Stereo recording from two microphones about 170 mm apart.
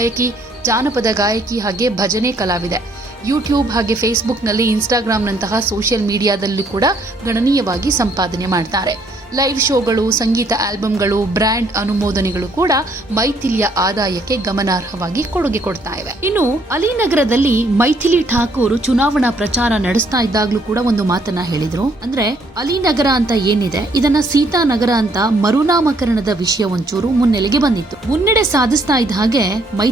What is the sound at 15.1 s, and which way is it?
A woman's voice, 15° right (ahead or behind).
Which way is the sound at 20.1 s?
20° right (ahead or behind).